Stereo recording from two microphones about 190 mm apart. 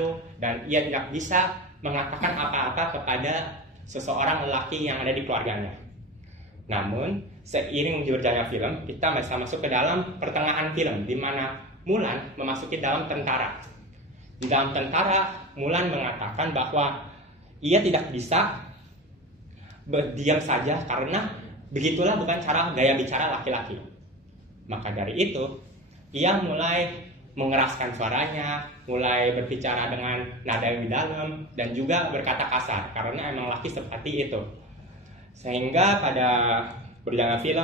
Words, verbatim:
dan ia tidak bisa mengatakan apa-apa kepada seseorang lelaki yang ada di keluarganya. Namun, seiring berjalannya film, kita bisa masuk ke dalam pertengahan film, di mana Mulan memasuki dalam tentara. Di dalam tentara, Mulan mengatakan bahwa ia tidak bisa berdiam saja karena begitulah bukan cara gaya bicara laki-laki. Maka dari itu, ia mulai mengeraskan suaranya, mulai berbicara dengan nada yang dalam, dan juga berkata kasar, karena emang laki seperti itu. Sehingga pada berjalan film,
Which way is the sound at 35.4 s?
35° right (ahead or behind).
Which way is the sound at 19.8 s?
40° right (ahead or behind).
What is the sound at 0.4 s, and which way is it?
Speech, 40° right (ahead or behind).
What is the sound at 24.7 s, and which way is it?
Speech, 35° right (ahead or behind).